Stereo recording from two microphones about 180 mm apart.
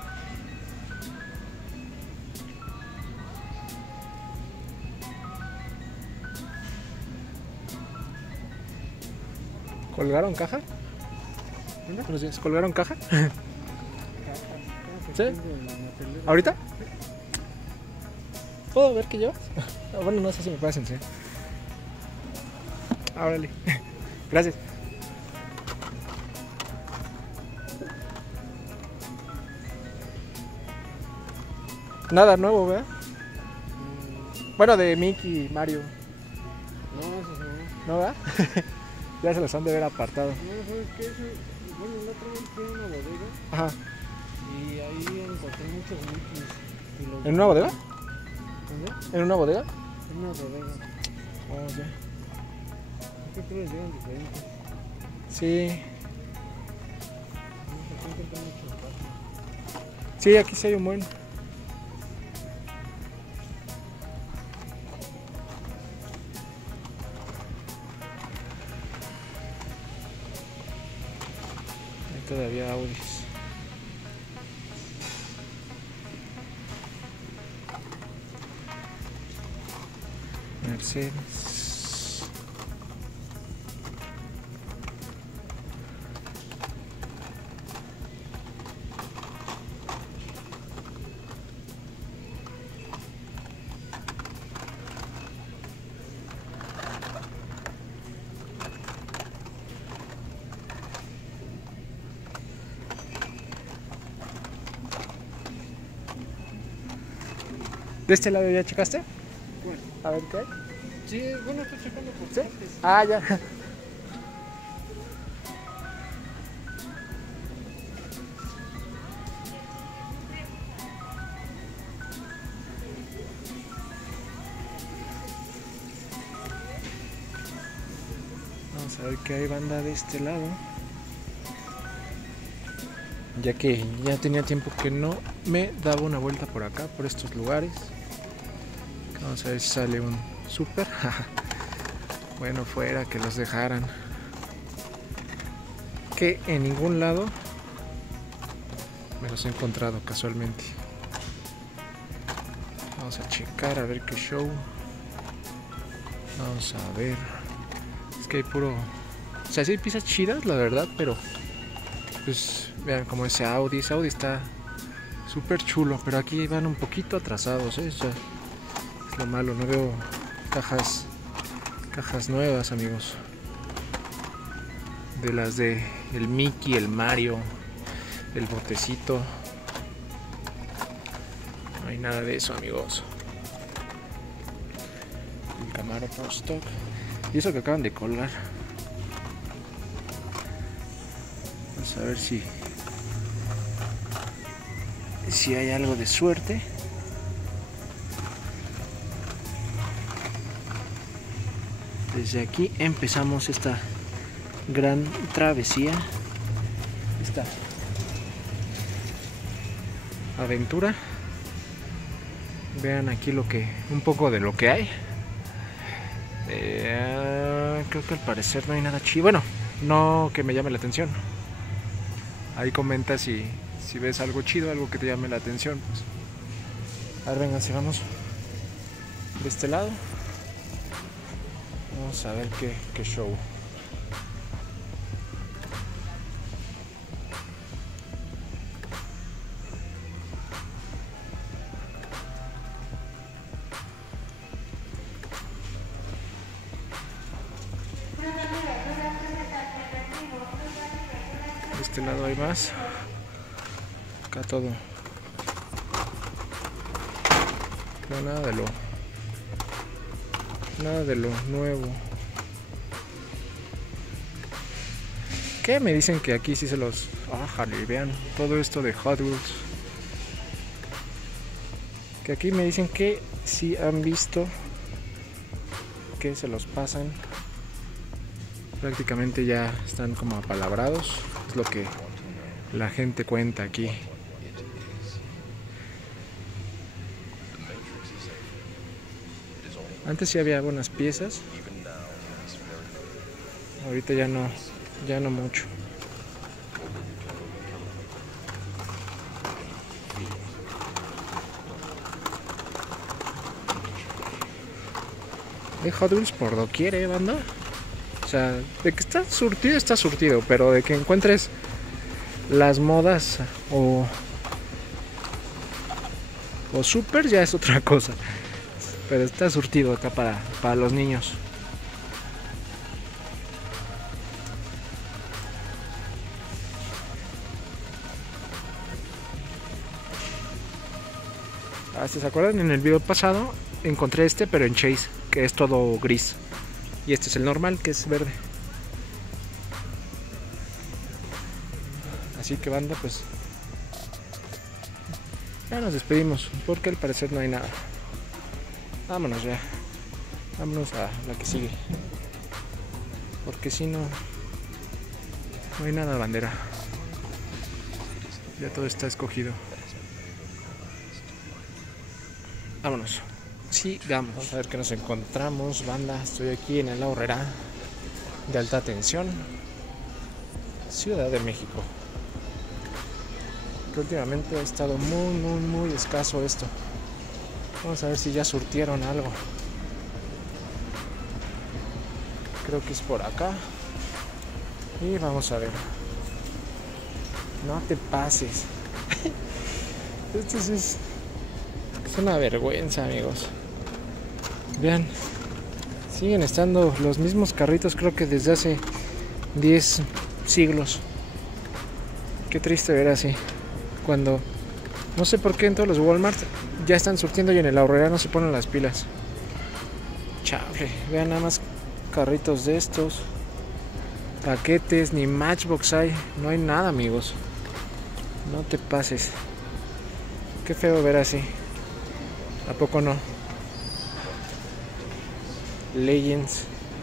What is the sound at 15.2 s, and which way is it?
Speech, 30° right (ahead or behind).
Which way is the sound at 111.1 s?
60° right (ahead or behind).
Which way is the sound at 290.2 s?
5° left (ahead or behind).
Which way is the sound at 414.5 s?
10° right (ahead or behind).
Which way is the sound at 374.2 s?
10° right (ahead or behind).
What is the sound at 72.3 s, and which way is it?
Speech, 5° right (ahead or behind).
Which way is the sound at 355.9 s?
10° right (ahead or behind).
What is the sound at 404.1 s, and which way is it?
Speech, 20° right (ahead or behind).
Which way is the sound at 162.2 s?
20° right (ahead or behind).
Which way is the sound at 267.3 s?
Centre (ahead or behind).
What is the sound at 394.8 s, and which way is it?
Speech, 25° right (ahead or behind).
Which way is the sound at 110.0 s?
15° right (ahead or behind).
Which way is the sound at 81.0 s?
5° right (ahead or behind).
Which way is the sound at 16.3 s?
15° right (ahead or behind).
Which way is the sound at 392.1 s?
30° right (ahead or behind).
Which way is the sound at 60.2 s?
15° right (ahead or behind).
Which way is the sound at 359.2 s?
10° right (ahead or behind).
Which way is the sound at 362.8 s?
10° right (ahead or behind).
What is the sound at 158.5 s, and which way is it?
Speech, centre (ahead or behind).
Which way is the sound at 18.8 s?
30° right (ahead or behind).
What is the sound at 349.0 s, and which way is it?
Speech, centre (ahead or behind).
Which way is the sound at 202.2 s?
10° left (ahead or behind).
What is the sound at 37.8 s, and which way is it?
Speech, centre (ahead or behind).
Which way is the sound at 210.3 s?
5° right (ahead or behind).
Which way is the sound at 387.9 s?
10° right (ahead or behind).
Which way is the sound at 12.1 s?
30° right (ahead or behind).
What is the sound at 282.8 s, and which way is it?
Speech, 5° right (ahead or behind).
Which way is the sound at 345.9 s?
15° right (ahead or behind).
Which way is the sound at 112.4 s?
10° right (ahead or behind).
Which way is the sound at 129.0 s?
5° right (ahead or behind).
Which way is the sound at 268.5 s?
15° right (ahead or behind).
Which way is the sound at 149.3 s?
25° right (ahead or behind).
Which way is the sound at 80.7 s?
10° right (ahead or behind).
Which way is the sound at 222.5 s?
10° right (ahead or behind).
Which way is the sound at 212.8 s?
10° right (ahead or behind).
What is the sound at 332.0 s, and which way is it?
Music, 5° right (ahead or behind).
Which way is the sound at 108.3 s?
15° left (ahead or behind).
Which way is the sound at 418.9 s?
10° right (ahead or behind).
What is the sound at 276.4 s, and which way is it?
Speech, 5° right (ahead or behind).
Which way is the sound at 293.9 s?
10° right (ahead or behind).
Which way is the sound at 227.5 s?
10° right (ahead or behind).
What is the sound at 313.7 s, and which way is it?
Speech, centre (ahead or behind).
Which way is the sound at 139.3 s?
20° right (ahead or behind).